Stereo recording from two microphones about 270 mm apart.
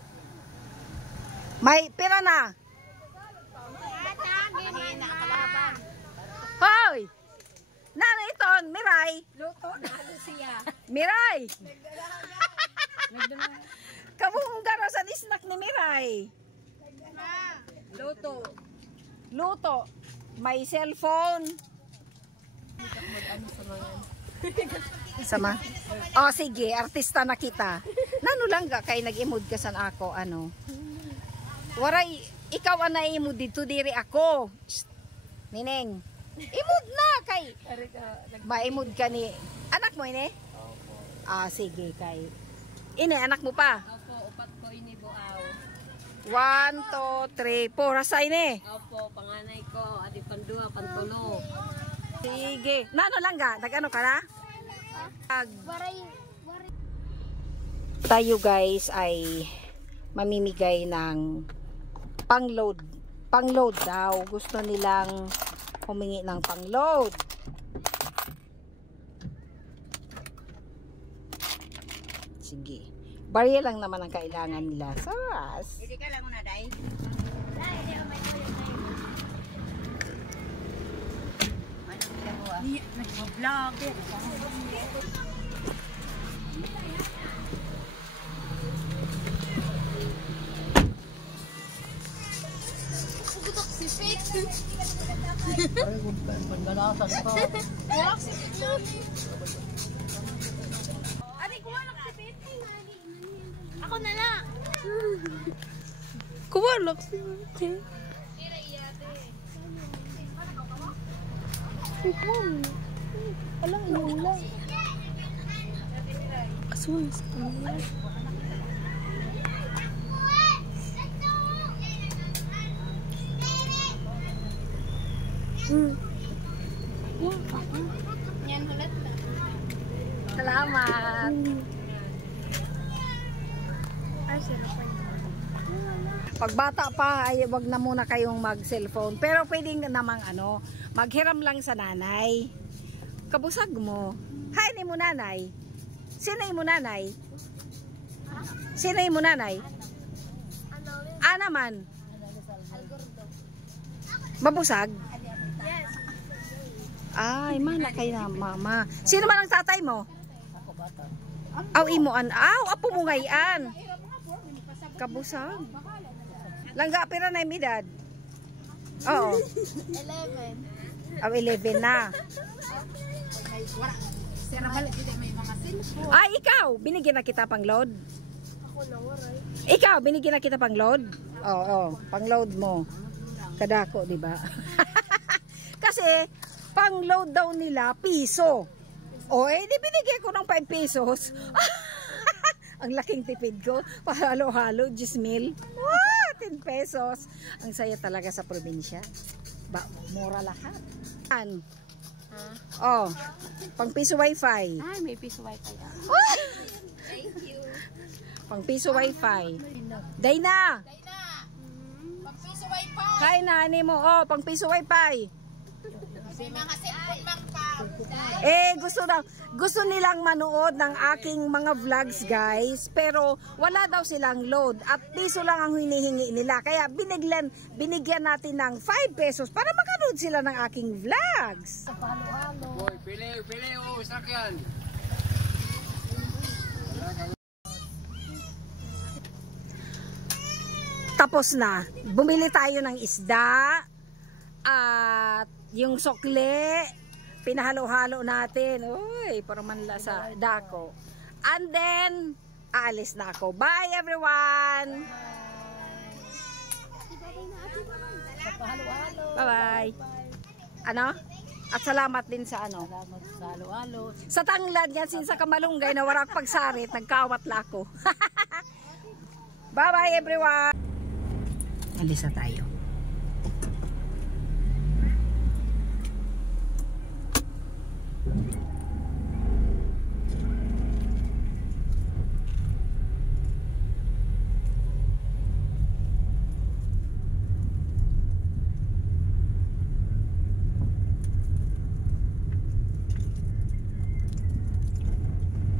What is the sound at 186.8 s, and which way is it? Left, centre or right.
A woman's voice, centre.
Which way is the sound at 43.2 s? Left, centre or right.
Centre.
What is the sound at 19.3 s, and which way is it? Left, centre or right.
Speech, right.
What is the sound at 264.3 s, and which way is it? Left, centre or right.
Speech, centre.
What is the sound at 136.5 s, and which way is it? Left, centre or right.
Speech, centre.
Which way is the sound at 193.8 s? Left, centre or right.
Centre.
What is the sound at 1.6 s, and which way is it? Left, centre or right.
A woman's voice, centre.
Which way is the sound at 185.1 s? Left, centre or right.
Centre.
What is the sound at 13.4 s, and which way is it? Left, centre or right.
A woman's voice, centre.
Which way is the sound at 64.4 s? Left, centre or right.
Centre.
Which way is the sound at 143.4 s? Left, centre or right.
Right.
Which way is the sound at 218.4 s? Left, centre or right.
Centre.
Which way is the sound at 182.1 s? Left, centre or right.
Centre.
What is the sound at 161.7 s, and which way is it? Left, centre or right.
A woman's voice, centre.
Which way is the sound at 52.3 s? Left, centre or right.
Right.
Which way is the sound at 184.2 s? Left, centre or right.
Right.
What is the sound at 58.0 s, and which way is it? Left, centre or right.
Speech, centre.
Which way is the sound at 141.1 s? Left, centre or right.
Right.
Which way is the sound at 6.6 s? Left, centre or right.
Centre.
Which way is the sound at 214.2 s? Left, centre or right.
Centre.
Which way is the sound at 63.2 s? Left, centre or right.
Left.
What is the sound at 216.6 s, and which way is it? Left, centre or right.
Speech, centre.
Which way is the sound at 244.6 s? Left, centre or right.
Centre.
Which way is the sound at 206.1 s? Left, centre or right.
Centre.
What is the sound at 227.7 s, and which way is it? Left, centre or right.
Speech, centre.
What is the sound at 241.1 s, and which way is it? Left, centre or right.
Speech, centre.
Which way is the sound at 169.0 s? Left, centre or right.
Centre.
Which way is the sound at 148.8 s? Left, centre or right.
Centre.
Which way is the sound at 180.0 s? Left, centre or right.
Right.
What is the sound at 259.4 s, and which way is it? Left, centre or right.
Music, right.